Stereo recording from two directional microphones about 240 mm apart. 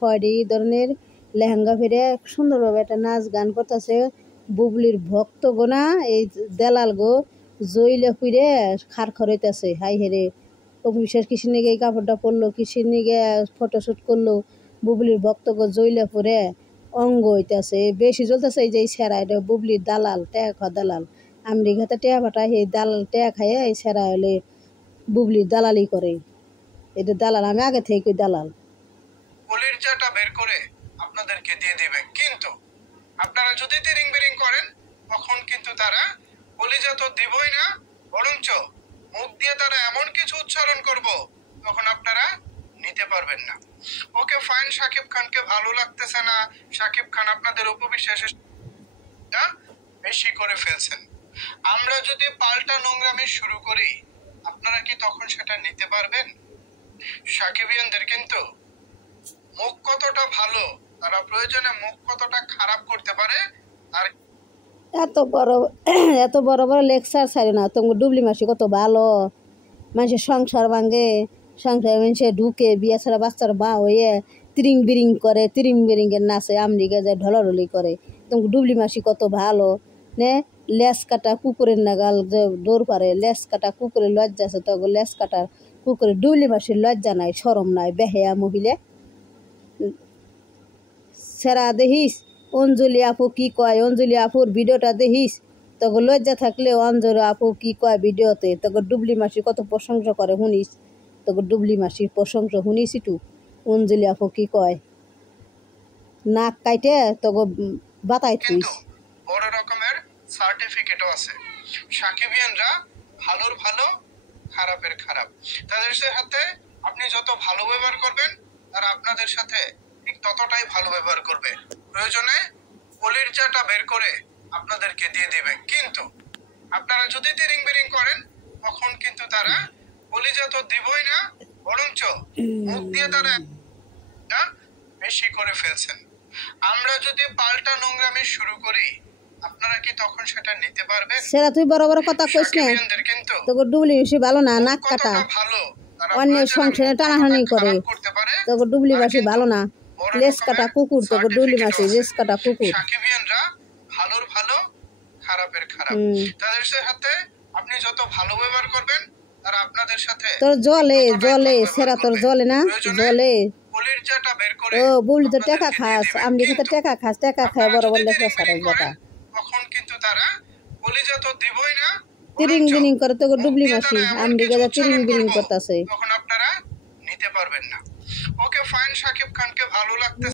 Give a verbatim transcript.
খয়েরি ধরনের লেহেঙ্গা ফিরে সুন্দরভাবে একটা নাচ গান করতেছে। বুবলির ভক্ত গোনা এই দেলাল গো জইলে ফিরে খার খরইতেছে। হাই হেরে অভিশ্বাস কিসের নিগে এই কাপড়টা পরলো, কিসের নিগে ফটোশ্যুট করলো। বুবলির ভক্ত গো জইলে ফুরে অঙ্গ হইতেছে, বেশি জ্বলতেছে। এই যে এই সেরা এটা বুবলির দালাল, ট্যাগ খাওয়া দালাল। আমেরিকাতে ট্যাগ ফাটা এই দালাল ট্যাগ খাইয়ে এই সেরা হলে বুবলির দালালি করে। এটা দালাল, আমি আগে থেকে দালাল। কলিজাটা বের করে আপনাদেরকে দিয়ে দিবে, কিন্তু আপনারা যদি তিরিং বিরিং করেন তখন কিন্তু তারা কলিজা তো দিবই না, বরঞ্চ মুখ দিয়ে তারা এমন কিছু উচ্চারণ করব তখন আপনারা নিতে পারবেন না। ওকে ফাইন, শাকিব খানকে ভালো লাগতেছে না, শাকিব খান আপনাদের উপবিশ্বাসে বেশি করে ফেলছেন। আমরা যদি পাল্টা নোংরামি শুরু করি আপনারা কি তখন সেটা নিতে পারবেন? শাকিবিয়ানদের কিন্তু মুখ কতটা ভালো, তারা প্রয়োজনে মুখ কতটা খারাপ করতে পারে। আর এত বড় এত বড় বড় লেকচার ছাড়ে না। তোমার ডুবলি মাসি কত ভালো, মানুষের সংসার ভাঙে, সংসার মানুষে ঢুকে বিয়া ছাড়া বাচ্চার মা হয়ে তিরিং বিরিং করে, তিরিং বিরিংয়ের নাচে আমেরিকা যায় ঢলাঢলি করে। তোমার ডুবলি মাসি কত ভালো নে, লেস কাটা কুকুরের নাগাল যে দৌড় পারে, লেস কাটা কুকুরের লজ্জা আছে, তখন লেস কাটার কুকুরের ডুবলি মাসির লজ্জা নাই, শরম নাই, বেহেয়া মহিলা। সেরা দেখিস অঞ্জলি আপু কি কয়, অঞ্জলি আপুর ভিডিওটা দেখিস, তখন লজ্জা থাকলে অঞ্জলি আপু কি কয় ভিডিওতে, তখন ডুবলি মাসি কত প্রশংসা করে শুনিস, তখন ডুবলি মাসির প্রশংসা শুনিস একটু। অঞ্জলি আপু কি কয়, নাক কাইটে তখন বাতাই তুইস। বড় রকমের সার্টিফিকেটও আছে। সাকিবিয়ানরা ভালোর ভালো, খারাপের খারাপ। তাদের সাথে আপনি যত ভালো ব্যবহার করবেন তারা আপনাদের সাথে ঠিক ততটাই ভালো ব্যবহার করবে। প্রয়োজনে কলিজাটা বের করে আপনাদেরকে দিয়ে দিবে, কিন্তু আপনারা যদি তিরিং বিরিং করেন তখন কিন্তু তারা কলিজা তো দিবই না, বরঞ্চ মুখ দিয়ে তারা বেশি করে ফেলছেন। আমরা যদি পাল্টা নোংরামি শুরু করি আপনারা কি তখন সেটা নিতে পারবেন? সেরা তুই বড় বড় কথা কইস না, তোকে ডুবলি বেশি ভালো না, নাক কাটা অন্যের সংসারে টানাটানি করে, তোকে ডুবলি বেশি ভালো না, লেস কাটা কুকুর, তোকে ডুবলি মাসি লেস কাটা কুকুর। সাকিবিয়ানরা ভালোর ভালো, খারাপের খারাপ। তাদের সাথে আপনি যত ভালো ব্যবহার করবেন তারা আপনাদের সাথে তোর জলে জলে সেরা তোর জলে না জলে কলিজাটা বের করে। ও বুবলি তো টাকা খাস, আমেরিকাতে টাকা খাস, টাকা খায় বড় বড় লেখা সারা কথা, তখন কিন্তু তারা কলিজা তো দিবই না, তিরিং বিরিং করে। তোকে ডুবলি মাসি আমেরিকাতে তিরিং বিরিং করতেছে, তখন আপনারা নিতে পারবেন না। ওকে ফাইন, শাকিব খানকে ভালো লাগতেছে।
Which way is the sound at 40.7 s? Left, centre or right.
Right.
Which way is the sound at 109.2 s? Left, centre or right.
Right.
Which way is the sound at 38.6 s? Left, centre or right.
Right.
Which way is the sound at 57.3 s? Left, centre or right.
Right.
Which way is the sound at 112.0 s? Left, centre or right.
Right.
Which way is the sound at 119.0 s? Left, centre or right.
Right.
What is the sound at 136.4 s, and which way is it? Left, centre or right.
A man's voice, right.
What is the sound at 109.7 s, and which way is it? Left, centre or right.
Telephone, right.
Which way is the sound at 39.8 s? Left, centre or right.
Right.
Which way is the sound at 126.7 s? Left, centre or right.
Right.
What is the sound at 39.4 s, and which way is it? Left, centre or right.
Speech, right.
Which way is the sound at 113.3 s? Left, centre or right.
Right.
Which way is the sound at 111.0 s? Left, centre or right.
Right.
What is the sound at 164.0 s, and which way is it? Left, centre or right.
Speech, right.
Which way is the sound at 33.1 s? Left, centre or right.
Right.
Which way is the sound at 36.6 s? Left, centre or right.
Right.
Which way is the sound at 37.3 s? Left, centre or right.
Right.